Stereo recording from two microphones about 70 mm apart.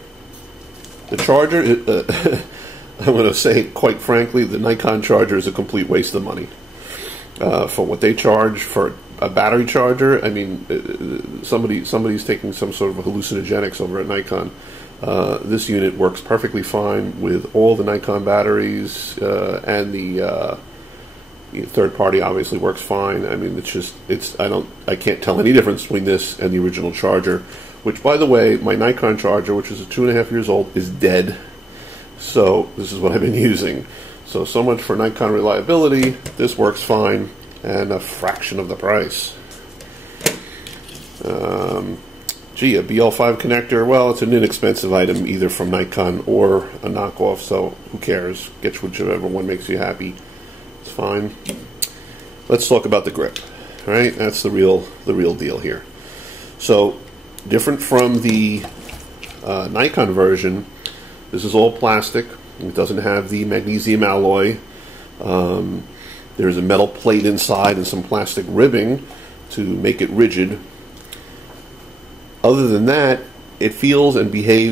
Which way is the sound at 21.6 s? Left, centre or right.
Right.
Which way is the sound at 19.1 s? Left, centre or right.
Right.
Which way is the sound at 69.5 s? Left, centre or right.
Right.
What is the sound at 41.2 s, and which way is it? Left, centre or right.
Speech, right.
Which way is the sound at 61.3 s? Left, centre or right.
Right.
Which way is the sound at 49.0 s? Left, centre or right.
Right.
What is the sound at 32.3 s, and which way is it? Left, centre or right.
Speech, right.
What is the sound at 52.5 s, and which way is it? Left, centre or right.
Speech, right.